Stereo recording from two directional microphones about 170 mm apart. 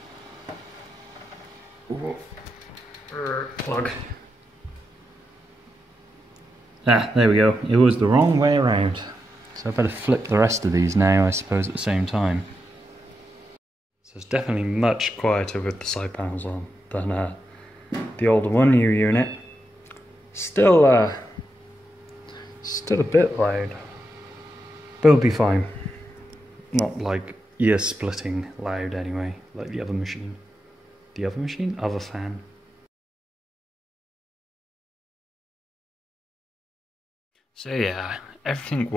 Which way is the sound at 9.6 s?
15° right (ahead or behind).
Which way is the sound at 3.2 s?
10° left (ahead or behind).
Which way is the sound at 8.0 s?
20° right (ahead or behind).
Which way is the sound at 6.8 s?
Centre (ahead or behind).